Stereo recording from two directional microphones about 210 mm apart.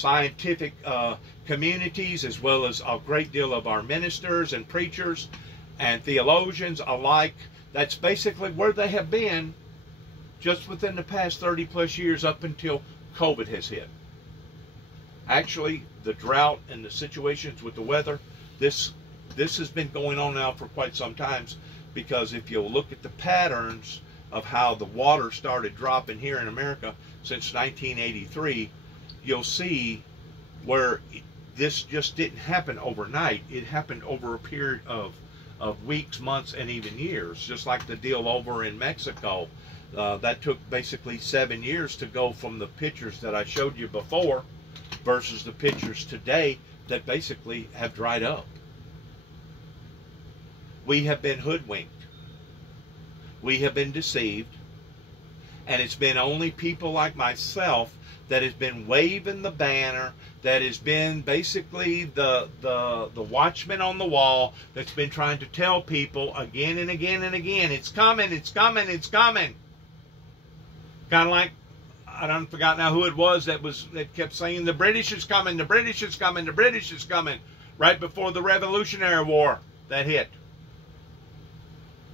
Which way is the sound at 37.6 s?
10° left (ahead or behind).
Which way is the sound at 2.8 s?
10° left (ahead or behind).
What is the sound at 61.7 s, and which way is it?
Speech, 15° left (ahead or behind).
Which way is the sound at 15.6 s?
10° left (ahead or behind).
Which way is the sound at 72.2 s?
10° left (ahead or behind).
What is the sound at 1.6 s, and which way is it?
A man's voice, 55° left (ahead or behind).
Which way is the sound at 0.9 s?
10° left (ahead or behind).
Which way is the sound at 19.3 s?
15° left (ahead or behind).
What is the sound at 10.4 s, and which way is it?
Speech, 15° left (ahead or behind).